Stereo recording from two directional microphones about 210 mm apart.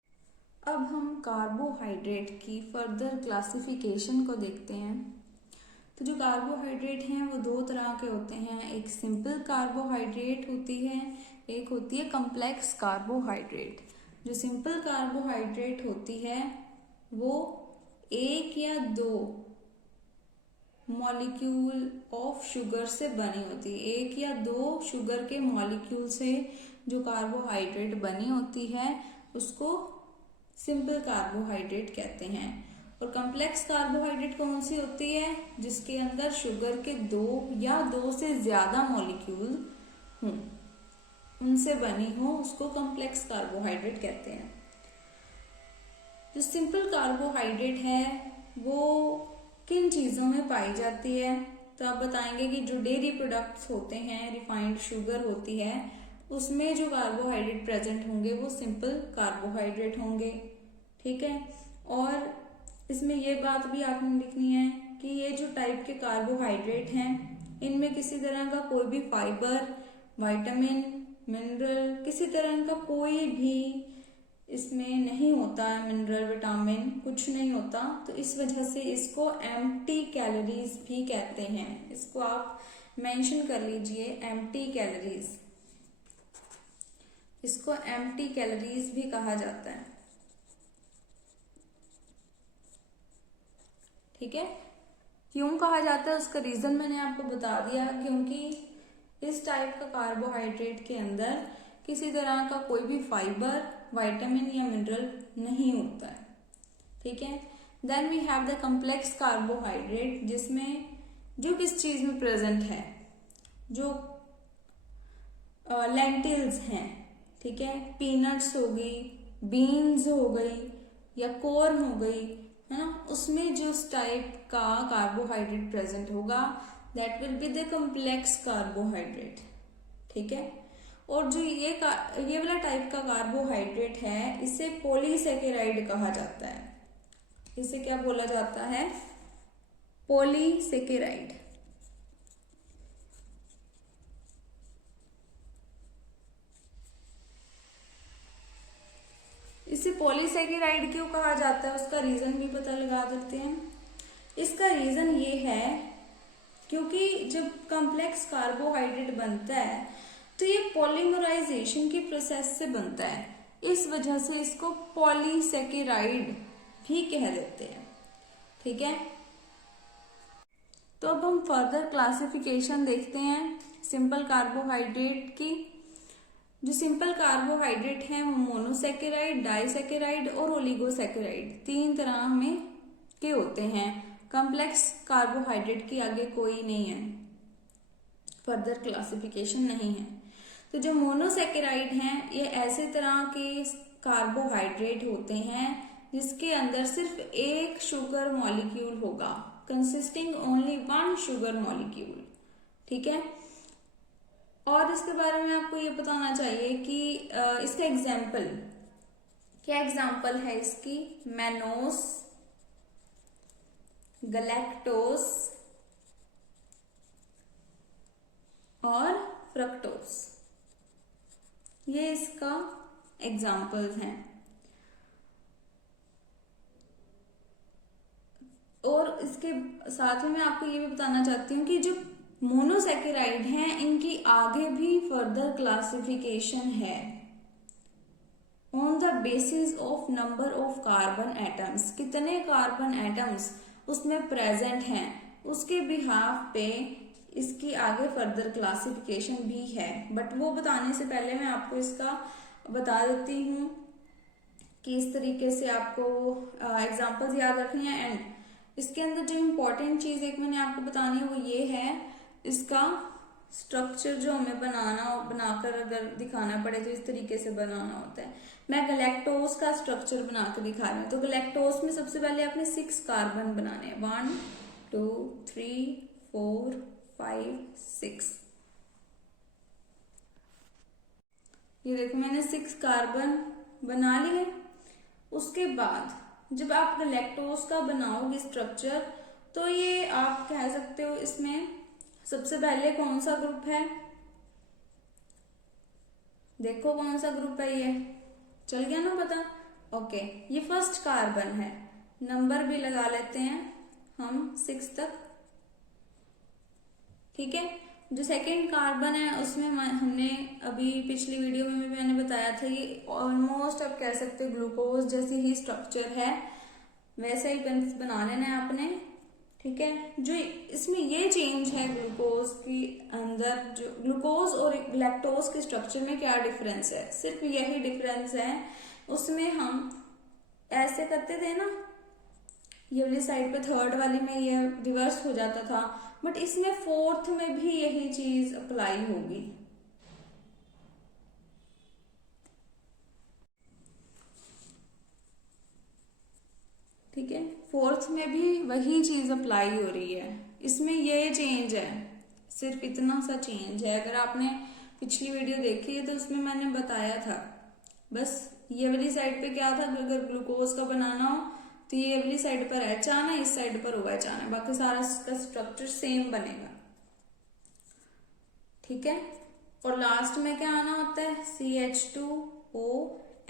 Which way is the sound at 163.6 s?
20° left (ahead or behind).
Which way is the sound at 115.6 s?
30° left (ahead or behind).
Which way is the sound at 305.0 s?
40° left (ahead or behind).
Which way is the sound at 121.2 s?
30° left (ahead or behind).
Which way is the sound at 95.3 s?
10° left (ahead or behind).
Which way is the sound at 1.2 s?
20° left (ahead or behind).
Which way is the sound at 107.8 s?
25° left (ahead or behind).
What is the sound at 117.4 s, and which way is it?
A woman's voice, 30° left (ahead or behind).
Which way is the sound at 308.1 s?
40° left (ahead or behind).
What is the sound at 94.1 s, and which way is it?
A woman's voice, 30° left (ahead or behind).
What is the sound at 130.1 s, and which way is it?
A woman's voice, 35° left (ahead or behind).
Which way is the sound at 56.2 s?
35° left (ahead or behind).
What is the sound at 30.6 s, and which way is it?
A woman's voice, 35° left (ahead or behind).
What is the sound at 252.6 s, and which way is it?
A woman's voice, 35° left (ahead or behind).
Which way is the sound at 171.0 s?
25° left (ahead or behind).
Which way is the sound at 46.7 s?
40° left (ahead or behind).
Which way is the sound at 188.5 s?
35° left (ahead or behind).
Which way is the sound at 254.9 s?
35° left (ahead or behind).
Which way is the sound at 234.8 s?
35° left (ahead or behind).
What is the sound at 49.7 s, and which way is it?
A woman's voice, 40° left (ahead or behind).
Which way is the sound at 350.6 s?
35° left (ahead or behind).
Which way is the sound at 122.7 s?
35° left (ahead or behind).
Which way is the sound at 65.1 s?
40° left (ahead or behind).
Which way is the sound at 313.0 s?
20° left (ahead or behind).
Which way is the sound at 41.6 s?
30° left (ahead or behind).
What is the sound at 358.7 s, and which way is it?
A woman's voice, 35° left (ahead or behind).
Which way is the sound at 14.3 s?
30° left (ahead or behind).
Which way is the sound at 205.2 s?
35° left (ahead or behind).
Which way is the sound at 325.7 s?
30° left (ahead or behind).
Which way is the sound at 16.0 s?
35° left (ahead or behind).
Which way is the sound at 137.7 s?
30° left (ahead or behind).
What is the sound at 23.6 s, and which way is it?
A woman's voice, 30° left (ahead or behind).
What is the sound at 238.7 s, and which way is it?
A woman's voice, 35° left (ahead or behind).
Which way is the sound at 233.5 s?
30° left (ahead or behind).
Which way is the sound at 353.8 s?
25° left (ahead or behind).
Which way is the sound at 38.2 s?
25° left (ahead or behind).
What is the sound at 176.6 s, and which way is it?
A woman's voice, 30° left (ahead or behind).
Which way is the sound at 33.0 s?
35° left (ahead or behind).